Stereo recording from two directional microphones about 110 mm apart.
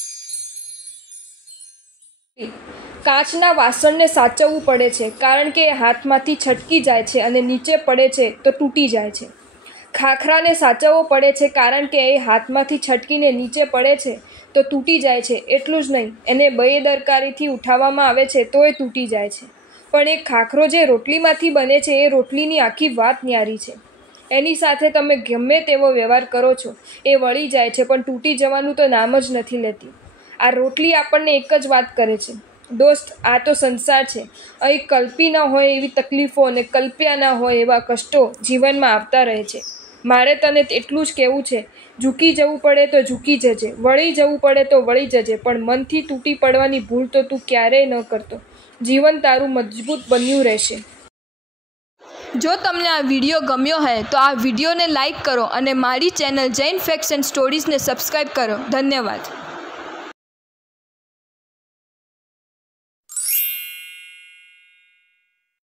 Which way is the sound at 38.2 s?
60° right (ahead or behind).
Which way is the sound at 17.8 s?
40° right (ahead or behind).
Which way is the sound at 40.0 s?
60° right (ahead or behind).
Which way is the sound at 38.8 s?
10° left (ahead or behind).